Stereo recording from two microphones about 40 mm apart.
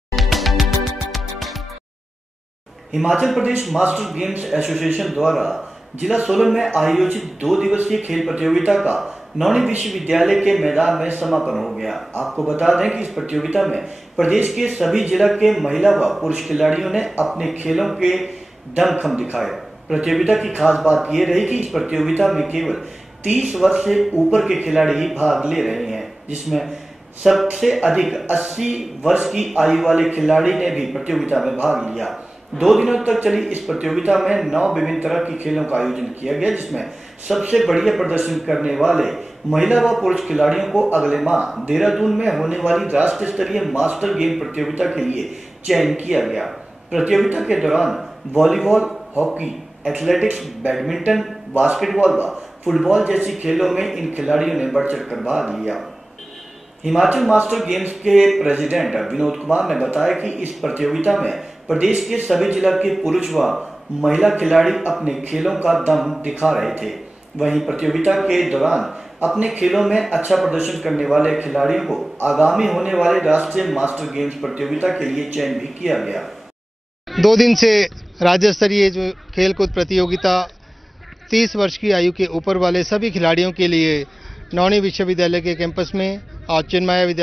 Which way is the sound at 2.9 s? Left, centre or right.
Centre.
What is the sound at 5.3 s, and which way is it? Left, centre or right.
Speech, centre.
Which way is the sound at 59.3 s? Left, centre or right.
Right.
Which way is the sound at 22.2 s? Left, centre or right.
Centre.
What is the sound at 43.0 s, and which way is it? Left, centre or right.
A man's voice, right.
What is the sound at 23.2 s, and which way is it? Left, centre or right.
A man's voice, right.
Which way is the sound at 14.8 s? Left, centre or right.
Centre.